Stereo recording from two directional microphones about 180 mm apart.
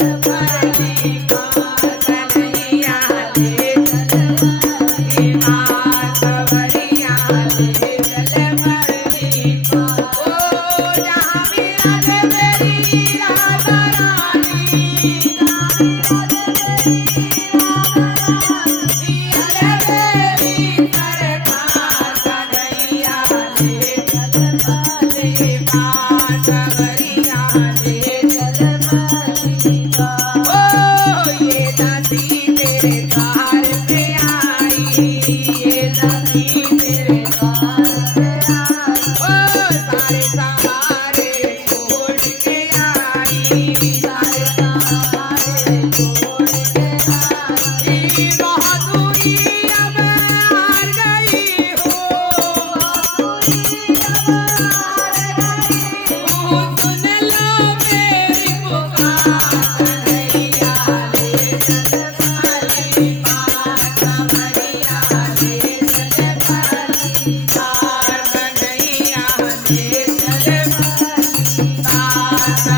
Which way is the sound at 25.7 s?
15° left (ahead or behind).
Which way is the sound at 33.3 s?
15° left (ahead or behind).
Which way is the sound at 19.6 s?
20° left (ahead or behind).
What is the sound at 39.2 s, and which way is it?
Music, 20° left (ahead or behind).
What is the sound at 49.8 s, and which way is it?
Music, 20° left (ahead or behind).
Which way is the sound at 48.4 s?
20° left (ahead or behind).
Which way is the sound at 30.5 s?
20° left (ahead or behind).